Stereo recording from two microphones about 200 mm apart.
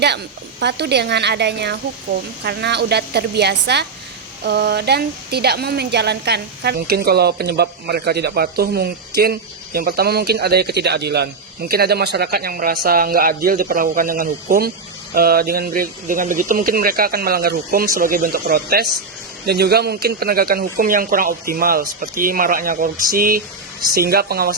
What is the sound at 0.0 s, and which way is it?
Speech, 55° right (ahead or behind).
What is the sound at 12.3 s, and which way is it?
A man's voice, 50° right (ahead or behind).